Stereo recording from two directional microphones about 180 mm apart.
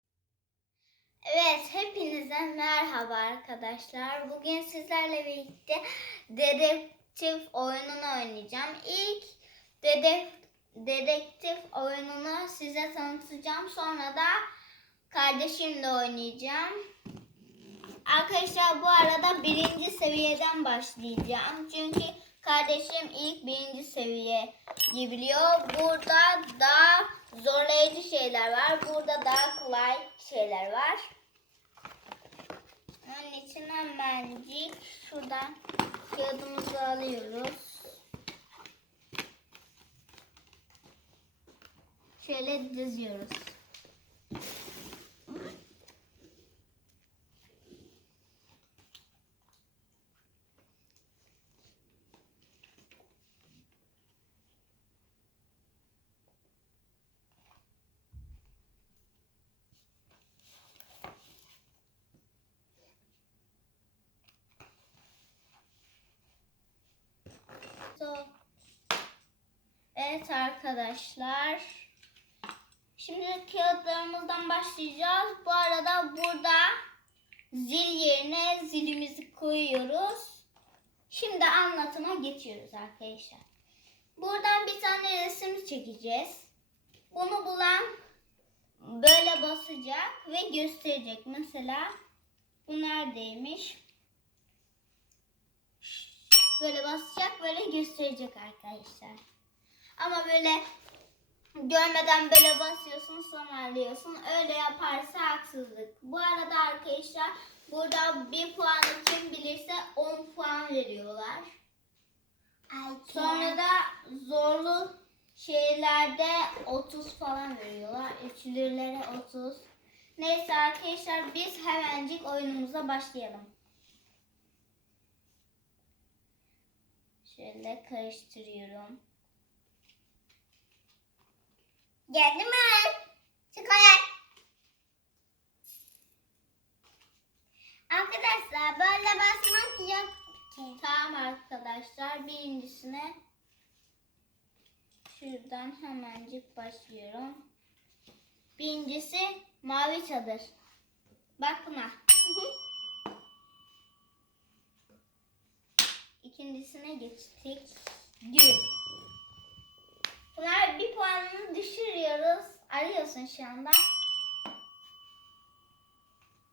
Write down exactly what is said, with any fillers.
Evet, hepinize merhaba arkadaşlar. Bugün sizlerle birlikte dedektif oyununu oynayacağım. İlk dedek, dedektif oyununu size tanıtacağım. Sonra da kardeşimle oynayacağım. Arkadaşlar bu arada birinci seviyeden başlayacağım. Çünkü kardeşim ilk birinci seviyeyi biliyor. Burada daha zorlayıcı şeyler var. Burada daha kolay şeyler var. Onun için hemencik şuradan kağıdımızı alıyoruz. Şöyle diziyoruz. Evet arkadaşlar. Şimdi kağıtlarımızdan başlayacağız. Bu arada burada zil yerine zilimizi koyuyoruz. Şimdi anlatıma geçiyoruz arkadaşlar. Buradan bir tane resim çekeceğiz. Bunu bulan böyle basacak ve gösterecek. Mesela bu neredeymiş? Böyle basacak, böyle gösterecek arkadaşlar. Ama böyle görmeden böyle basıyorsun, sonra arıyorsun. Öyle yaparsa haksızlık. Bu arada arkadaşlar burada bir puan kim bilirse on puan veriyorlar. Sonra da zorlu şeylerde otuz falan veriyorlar. Üçlülere otuz. Neyse arkadaşlar biz hemencik oyunumuza başlayalım. Şöyle karıştırıyorum. Geldi mi? Çıkar. Arkadaşlar böyle basmak yok ki. Tamam arkadaşlar, birincisine şuradan hemencik başlıyorum. Birincisi mavi çadır. Bak buna. İkincisine geçtik. Gül. Bunlar bir puanını düşürüyoruz. Arıyorsun şu anda.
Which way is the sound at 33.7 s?
45° left (ahead or behind).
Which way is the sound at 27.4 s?
30° left (ahead or behind).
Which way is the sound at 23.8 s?
25° left (ahead or behind).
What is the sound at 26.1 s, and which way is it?
Child singing, 60° left (ahead or behind).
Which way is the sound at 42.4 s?
20° left (ahead or behind).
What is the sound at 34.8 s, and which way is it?
A child's voice, 25° left (ahead or behind).